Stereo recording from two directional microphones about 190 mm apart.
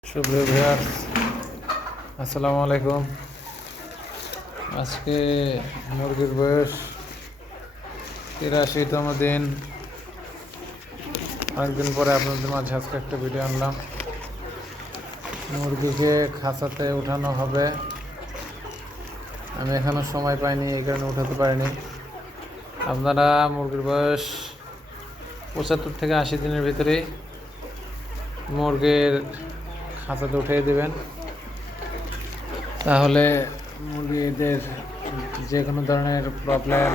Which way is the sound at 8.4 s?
20° left (ahead or behind).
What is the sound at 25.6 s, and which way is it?
Speech, centre (ahead or behind).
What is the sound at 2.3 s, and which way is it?
Speech, 5° left (ahead or behind).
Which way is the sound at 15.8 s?
20° right (ahead or behind).